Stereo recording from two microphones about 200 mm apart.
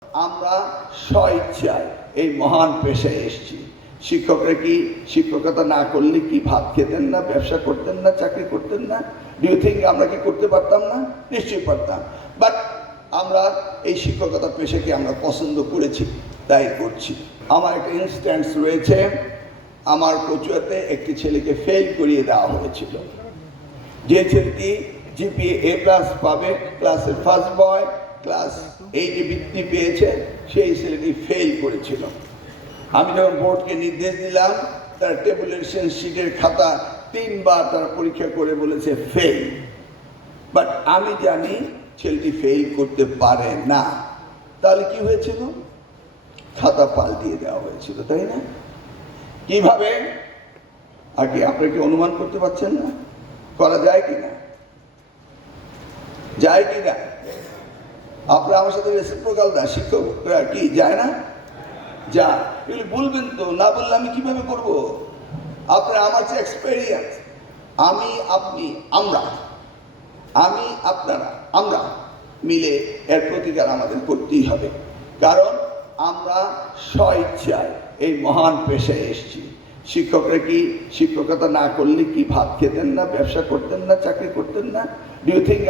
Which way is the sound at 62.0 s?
30° right (ahead or behind).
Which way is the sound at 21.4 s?
30° right (ahead or behind).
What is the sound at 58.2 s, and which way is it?
A man's voice, 30° right (ahead or behind).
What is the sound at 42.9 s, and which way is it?
A man's voice, 30° right (ahead or behind).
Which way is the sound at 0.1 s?
30° right (ahead or behind).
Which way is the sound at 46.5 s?
30° right (ahead or behind).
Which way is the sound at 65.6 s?
30° right (ahead or behind).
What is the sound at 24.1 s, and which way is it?
A man's voice, 30° right (ahead or behind).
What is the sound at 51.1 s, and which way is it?
A man's voice, 30° right (ahead or behind).